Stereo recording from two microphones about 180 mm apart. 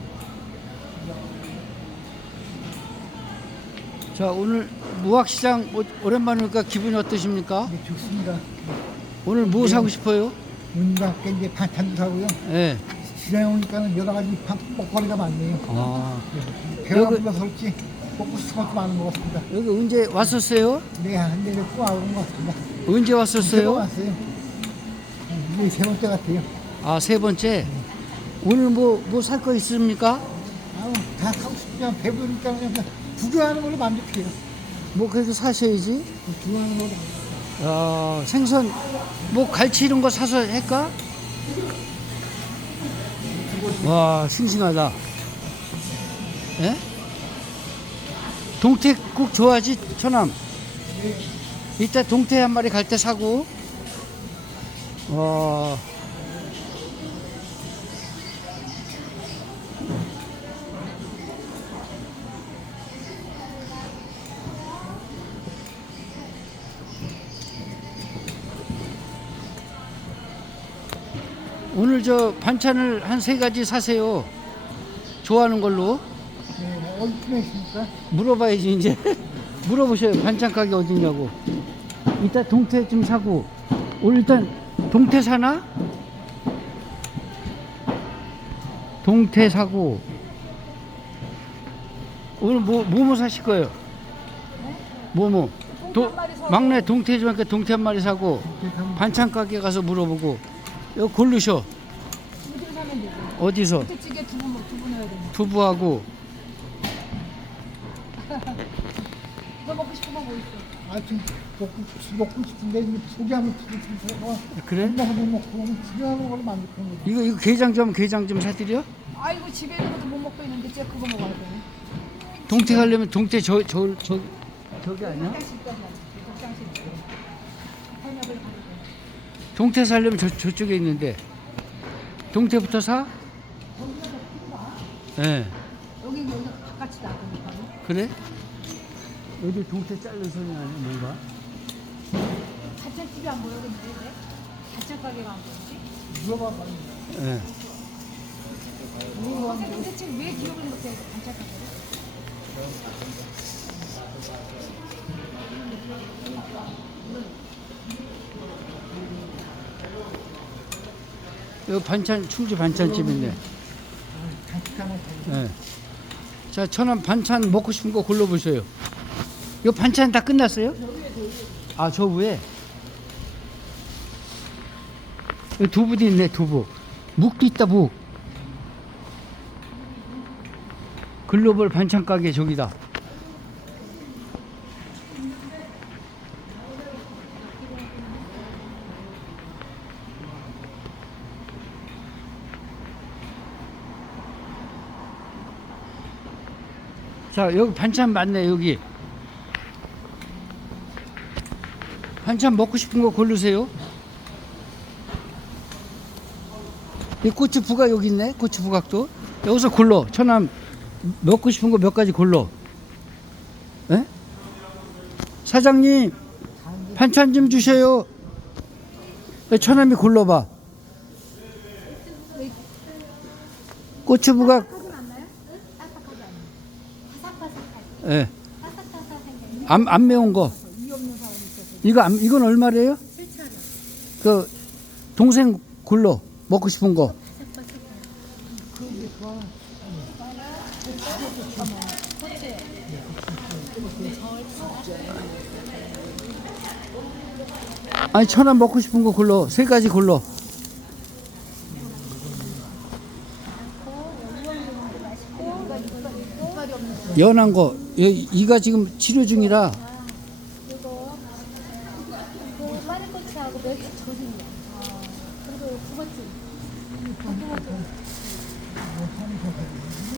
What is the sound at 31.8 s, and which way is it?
Speech, 10° right (ahead or behind).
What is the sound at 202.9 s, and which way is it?
Speech, 15° right (ahead or behind).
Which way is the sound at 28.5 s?
20° right (ahead or behind).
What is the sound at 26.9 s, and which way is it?
Speech, centre (ahead or behind).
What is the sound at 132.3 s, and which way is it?
Speech, 5° right (ahead or behind).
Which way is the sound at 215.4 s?
10° left (ahead or behind).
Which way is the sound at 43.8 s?
5° right (ahead or behind).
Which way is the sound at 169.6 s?
Centre (ahead or behind).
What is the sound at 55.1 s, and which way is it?
Speech, 15° right (ahead or behind).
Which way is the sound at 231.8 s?
10° left (ahead or behind).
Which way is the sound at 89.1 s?
5° left (ahead or behind).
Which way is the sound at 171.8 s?
15° left (ahead or behind).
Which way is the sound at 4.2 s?
5° right (ahead or behind).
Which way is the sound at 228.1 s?
10° right (ahead or behind).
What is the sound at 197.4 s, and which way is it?
Speech, 10° right (ahead or behind).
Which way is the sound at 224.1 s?
15° left (ahead or behind).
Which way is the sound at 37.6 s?
15° right (ahead or behind).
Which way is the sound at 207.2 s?
20° left (ahead or behind).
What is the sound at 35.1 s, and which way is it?
Speech, 20° right (ahead or behind).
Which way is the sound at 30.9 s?
20° right (ahead or behind).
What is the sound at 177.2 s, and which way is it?
Speech, 25° right (ahead or behind).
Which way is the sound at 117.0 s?
15° right (ahead or behind).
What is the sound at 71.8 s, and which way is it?
Speech, centre (ahead or behind).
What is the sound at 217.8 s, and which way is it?
Speech, 10° right (ahead or behind).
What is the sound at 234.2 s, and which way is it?
Speech, 10° left (ahead or behind).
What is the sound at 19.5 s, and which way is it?
Speech, 25° right (ahead or behind).